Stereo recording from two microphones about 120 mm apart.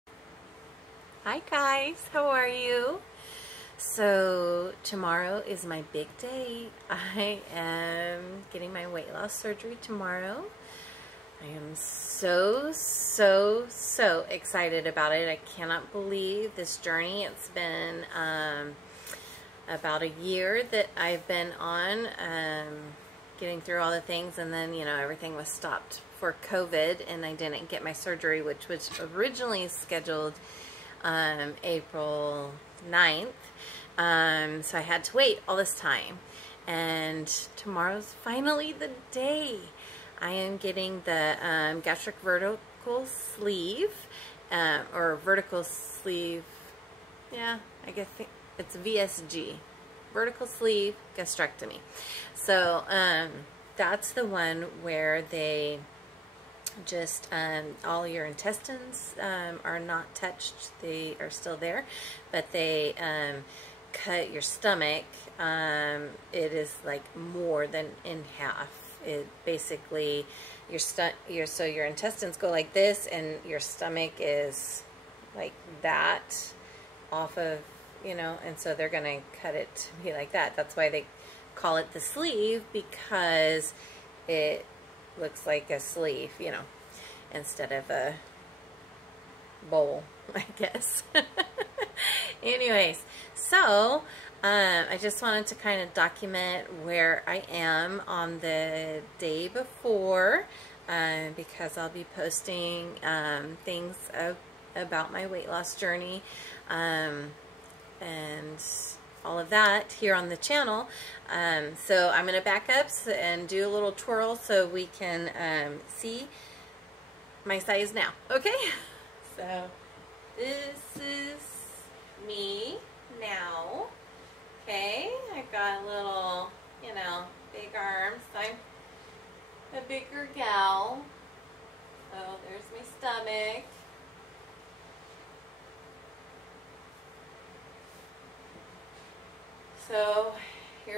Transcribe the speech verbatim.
Hi guys, how are you? So tomorrow is my big day. I am getting my weight loss surgery tomorrow. I am so, so, so excited about it. I cannot believe this journey. It's been um, about a year that I've been on, um, getting through all the things, and then, you know, everything was stopped for COVID, and I didn't get my surgery, which was originally scheduled um, April ninth. Um, so I had to wait all this time, and tomorrow's finally the day. I am getting the um, gastric vertical sleeve, um, or vertical sleeve, yeah, I guess it's V S G, vertical sleeve gastrectomy. So um, that's the one where they just, um, all your intestines um, are not touched, they are still there, but they um, cut your stomach. Um, it is like more than in half. It basically, your stu your so your intestines go like this, and your stomach is like that off of, you know, and so they're gonna cut it to be like that. That's why they call it the sleeve, because it looks like a sleeve, you know, instead of a bowl, I guess. Anyways, so um, I just wanted to kind of document where I am on the day before, uh, because I'll be posting um, things of, about my weight loss journey um, and all of that here on the channel. Um, so I'm going to back up and do a little twirl so we can um, see my size now. Okay? So this is me now. Okay, I got a little, you know, big arms. I'm a bigger gal. So there's my stomach. So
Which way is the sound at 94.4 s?
15° left (ahead or behind).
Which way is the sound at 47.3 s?
15° left (ahead or behind).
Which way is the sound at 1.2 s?
10° left (ahead or behind).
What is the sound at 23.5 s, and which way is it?
Speech, 15° left (ahead or behind).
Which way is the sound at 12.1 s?
15° left (ahead or behind).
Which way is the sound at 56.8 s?
15° left (ahead or behind).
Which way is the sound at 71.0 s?
10° left (ahead or behind).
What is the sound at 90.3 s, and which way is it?
Speech, 15° left (ahead or behind).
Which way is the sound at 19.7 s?
15° left (ahead or behind).